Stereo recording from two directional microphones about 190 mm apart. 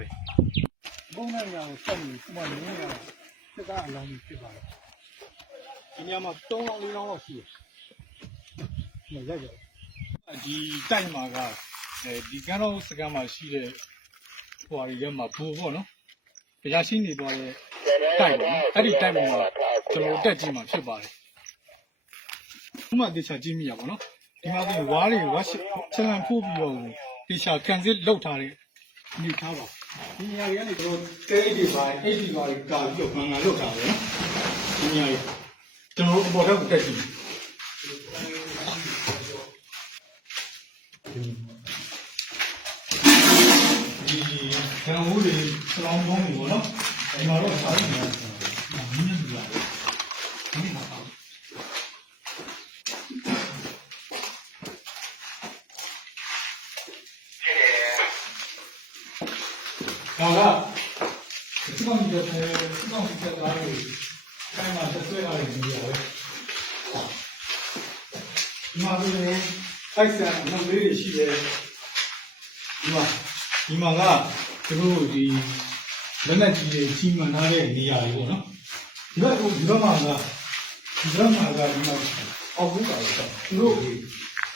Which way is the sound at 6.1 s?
20° left (ahead or behind).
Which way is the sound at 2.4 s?
10° left (ahead or behind).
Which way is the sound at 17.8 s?
45° right (ahead or behind).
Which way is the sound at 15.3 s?
10° left (ahead or behind).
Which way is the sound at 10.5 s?
5° right (ahead or behind).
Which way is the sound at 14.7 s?
20° left (ahead or behind).